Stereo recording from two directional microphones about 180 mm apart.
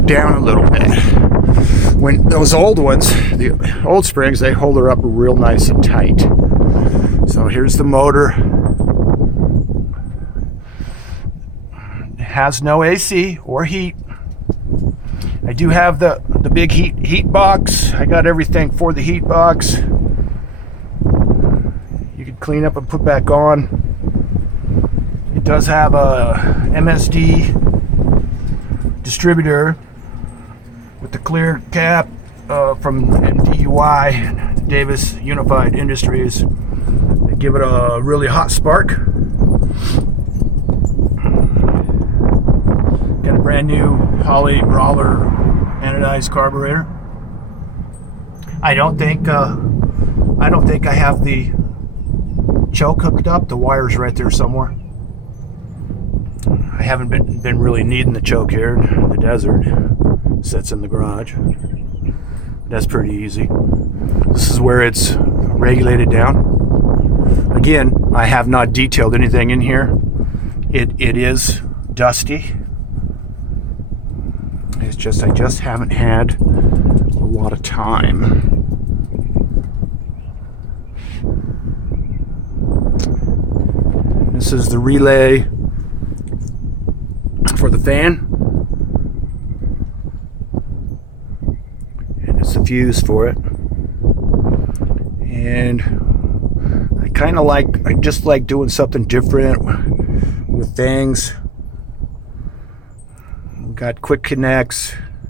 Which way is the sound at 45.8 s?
25° right (ahead or behind).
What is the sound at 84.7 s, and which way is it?
Speech, 20° left (ahead or behind).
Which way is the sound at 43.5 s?
25° right (ahead or behind).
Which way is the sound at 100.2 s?
20° left (ahead or behind).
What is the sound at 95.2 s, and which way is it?
Speech, centre (ahead or behind).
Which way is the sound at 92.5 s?
Centre (ahead or behind).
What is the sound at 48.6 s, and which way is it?
Speech, 15° right (ahead or behind).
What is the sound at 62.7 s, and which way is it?
Speech, 5° right (ahead or behind).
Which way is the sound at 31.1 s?
15° right (ahead or behind).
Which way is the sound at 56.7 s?
15° right (ahead or behind).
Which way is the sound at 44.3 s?
25° right (ahead or behind).